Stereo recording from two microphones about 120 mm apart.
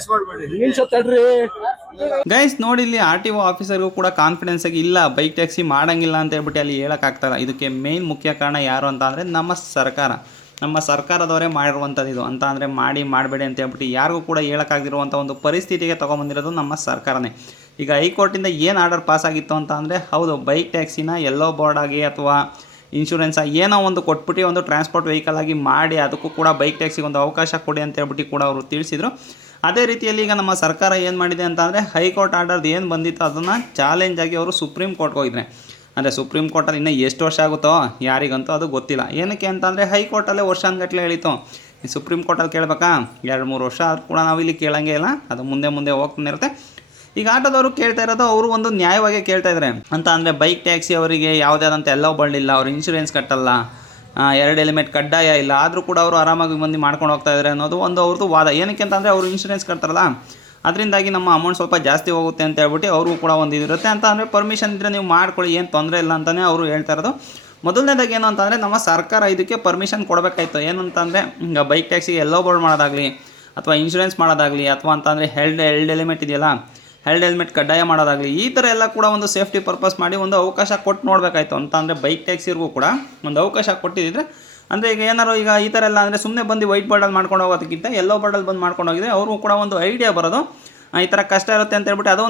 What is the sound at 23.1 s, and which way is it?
Speech, 30° left (ahead or behind).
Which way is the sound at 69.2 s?
30° left (ahead or behind).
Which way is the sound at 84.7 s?
25° left (ahead or behind).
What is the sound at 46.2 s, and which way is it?
Speech, 30° left (ahead or behind).